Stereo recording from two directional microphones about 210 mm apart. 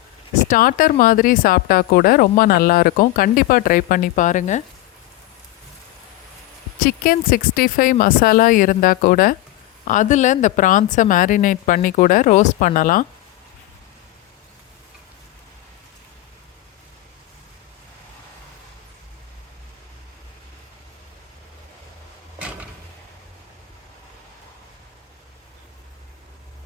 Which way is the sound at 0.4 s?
40° left (ahead or behind).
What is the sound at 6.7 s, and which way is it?
Speech, 45° left (ahead or behind).